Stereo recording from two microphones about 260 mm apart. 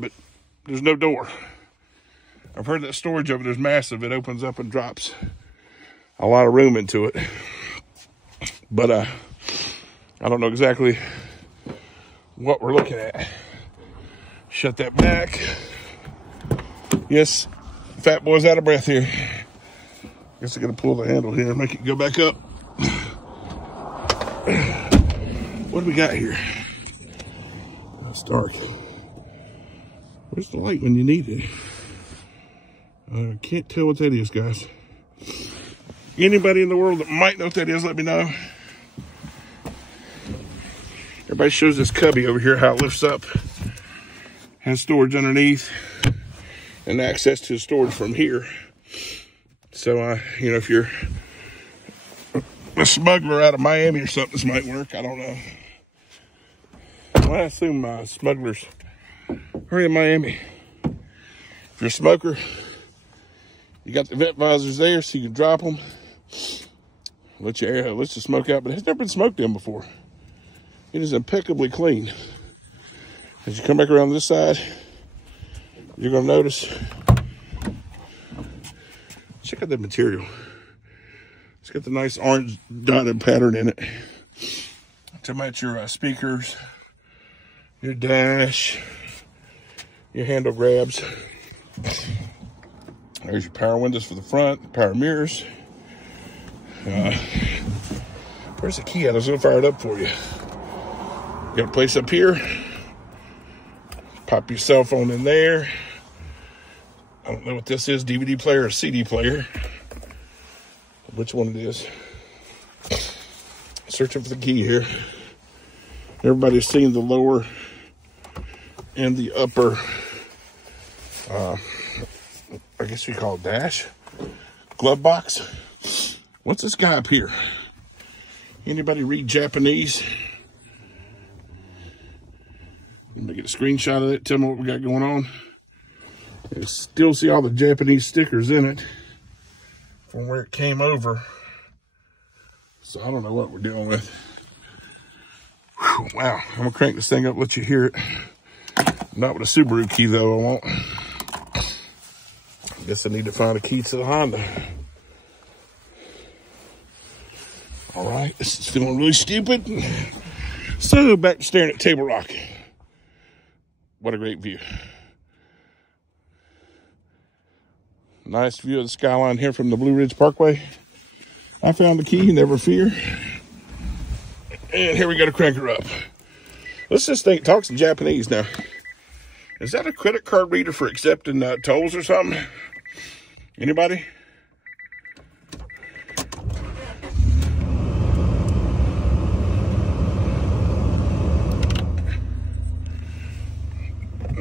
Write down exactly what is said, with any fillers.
but there's no door. I've heard that storage over there is massive. It opens up and drops a lot of room into it. But uh, I don't know exactly what we're looking at. Shut that back. Yes, fat boy's out of breath here. Guess I gotta pull the handle here and make it go back up. What do we got here? Oh, it's dark. Where's the light when you need it? I uh, can't tell what that is, guys. Anybody in the world that might know what that is, let me know. Everybody shows this cubby over here, how it lifts up. Has storage underneath and access to storage from here. So, uh, you know, if you're a smuggler out of Miami or something, this might work. I don't know. Well, I assume uh, smugglers are in Miami. If you're a smoker, you got the vent visors there so you can drop them. Let your air, let your smoke out, but it's never been smoked in before. It is impeccably clean. As you come back around this side, you're gonna notice, check out that material. It's got the nice orange dotted pattern in it to match your uh, speakers, your dash, your handle grabs. There's your power windows for the front, power mirrors. Uh, where's the key at? I was gonna fire it up for you. You got a place up here. Pop your cell phone in there. I don't know what this is, D V D player or C D player. Which one it is. Searching for the key here. Everybody's seeing the lower and the upper, uh, I guess we call it dash, glove box. What's this guy up here? Anybody read Japanese? Let me get a screenshot of it. Tell me what we got going on. You still see all the Japanese stickers in it from where it came over. So I don't know what we're dealing with. Whew, wow, I'm gonna crank this thing up, let you hear it. Not with a Subaru key though, I won't. I guess I need to find a key to the Honda. All right, this is feeling really stupid. So back to staring at Table Rock. What a great view. Nice view of the skyline here from the Blue Ridge Parkway. I found the key, never fear. And here we go to crank her up. Let's just think, talks in Japanese now. Is that a credit card reader for accepting uh, tolls or something? Anybody?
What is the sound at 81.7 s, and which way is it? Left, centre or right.
A man's voice, centre.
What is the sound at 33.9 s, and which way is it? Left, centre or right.
Speech, left.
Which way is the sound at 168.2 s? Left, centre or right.
Centre.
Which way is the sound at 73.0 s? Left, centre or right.
Centre.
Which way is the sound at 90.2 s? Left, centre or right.
Centre.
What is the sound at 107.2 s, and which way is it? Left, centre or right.
Speech, centre.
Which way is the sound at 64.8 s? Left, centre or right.
Centre.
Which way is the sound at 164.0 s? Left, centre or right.
Centre.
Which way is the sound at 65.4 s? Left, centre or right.
Centre.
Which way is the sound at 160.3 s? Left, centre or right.
Centre.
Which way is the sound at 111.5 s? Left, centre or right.
Centre.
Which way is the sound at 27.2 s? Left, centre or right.
Right.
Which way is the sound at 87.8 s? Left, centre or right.
Centre.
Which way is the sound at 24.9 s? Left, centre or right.
Centre.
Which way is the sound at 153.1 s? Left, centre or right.
Centre.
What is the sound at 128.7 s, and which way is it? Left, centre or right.
Speech, centre.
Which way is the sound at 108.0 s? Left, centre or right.
Centre.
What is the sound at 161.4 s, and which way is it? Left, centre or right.
Speech, centre.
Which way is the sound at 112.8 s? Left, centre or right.
Centre.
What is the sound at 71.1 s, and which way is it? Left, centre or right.
Speech, centre.